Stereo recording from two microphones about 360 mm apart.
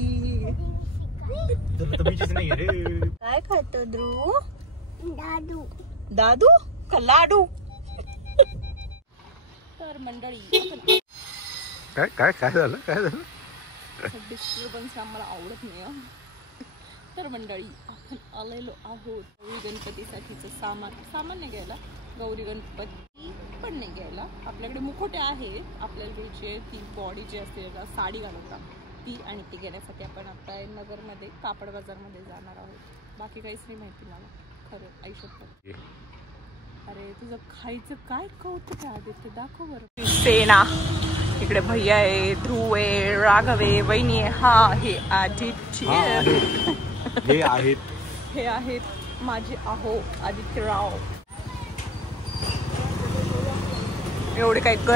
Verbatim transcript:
बीचीच नाही रे. काय खातो ध्रुव? दादू. दादू का लाडू? तर मंडळी काय काय काय झालं काय झालं? डिस्टर्बन्स आम्हाला आवडत नाही. तर मंडळी आपण आलेलो आहोत गौरी गणपतीसाठीचं सामान सामान नाही घ्यायला, गौरी गणपती पण नाही घ्यायला. आपल्याकडे मुखोटे आहे आपल्याला घ्यायची, ती बॉडी जी असते साडी घालून ती, आणि ती घेण्यासाठी आपण आता नगरमध्ये कापड बाजारमध्ये जाणार आहोत. बाकी काहीच नाही माहिती मला खरं आयुष्यात. अरे तुझं खायचं काय कौतुक आहे आदित्य, दाखव बरं. सेना इकडे भैया आहे, ध्रुव आहे, राघव आहे, वहिनी आहे. हा हे आदित्य हे आहेत हे आहेत माझे आहो आदित्यराव. एवढे काही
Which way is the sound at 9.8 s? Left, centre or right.
Centre.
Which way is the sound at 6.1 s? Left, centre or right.
Centre.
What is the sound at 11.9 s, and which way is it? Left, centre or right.
Speech, centre.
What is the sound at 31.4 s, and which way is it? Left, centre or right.
Speech, centre.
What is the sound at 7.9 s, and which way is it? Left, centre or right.
Music, centre.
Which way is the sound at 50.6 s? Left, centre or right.
Centre.